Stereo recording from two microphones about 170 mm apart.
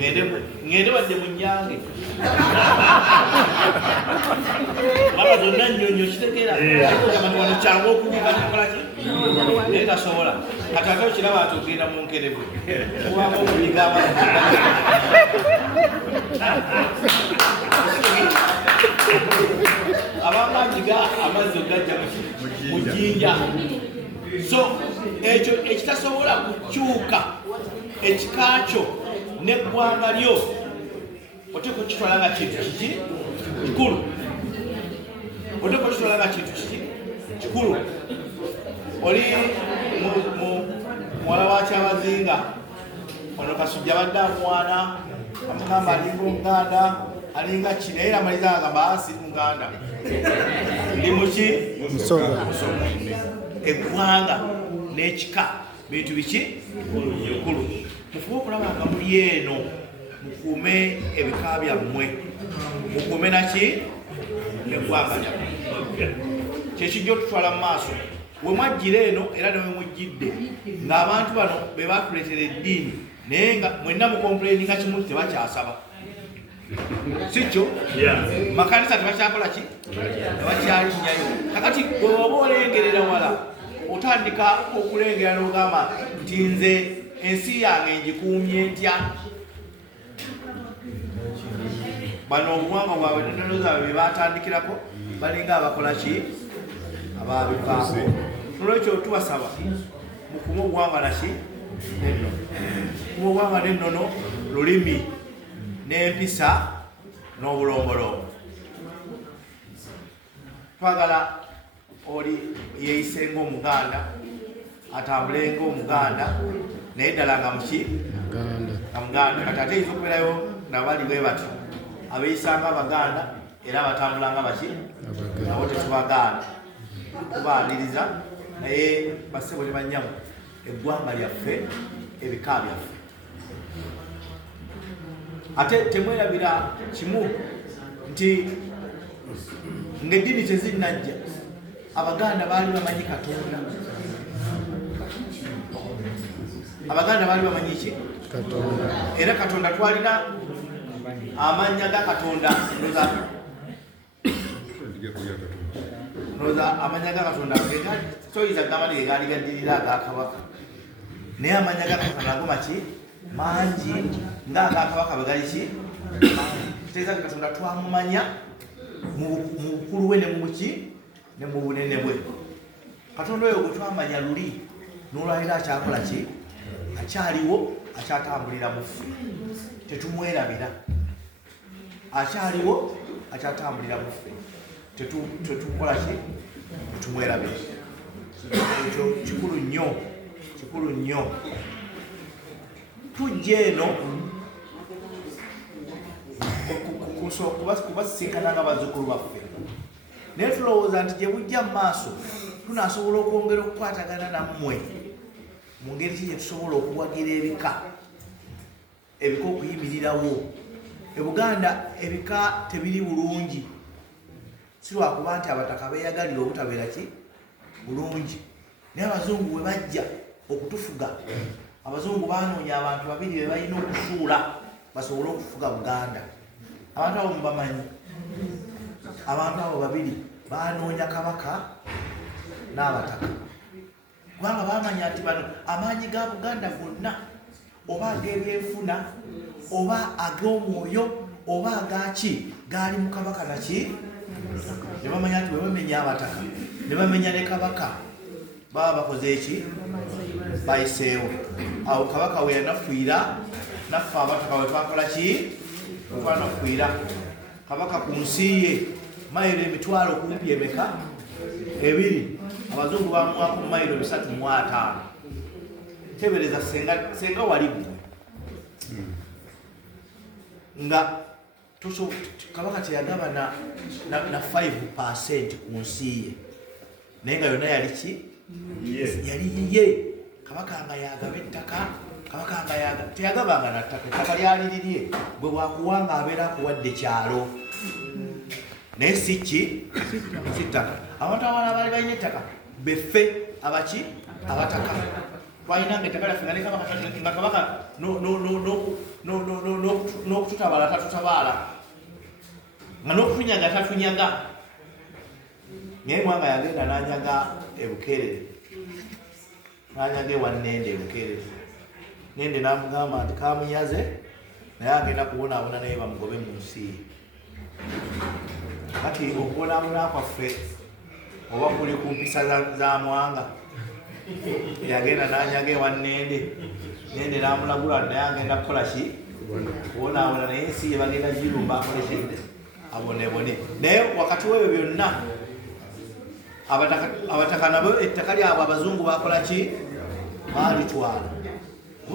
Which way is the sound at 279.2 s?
25° left (ahead or behind).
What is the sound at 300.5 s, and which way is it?
A man's voice, 30° left (ahead or behind).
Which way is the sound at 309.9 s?
25° left (ahead or behind).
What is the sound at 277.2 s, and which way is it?
Speech, 25° left (ahead or behind).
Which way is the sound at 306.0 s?
25° left (ahead or behind).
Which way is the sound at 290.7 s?
25° left (ahead or behind).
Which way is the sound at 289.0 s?
25° left (ahead or behind).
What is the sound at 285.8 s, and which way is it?
Speech, 20° left (ahead or behind).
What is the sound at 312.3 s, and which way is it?
A man's voice, 20° left (ahead or behind).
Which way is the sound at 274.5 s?
25° left (ahead or behind).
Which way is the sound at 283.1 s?
25° left (ahead or behind).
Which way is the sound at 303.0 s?
25° left (ahead or behind).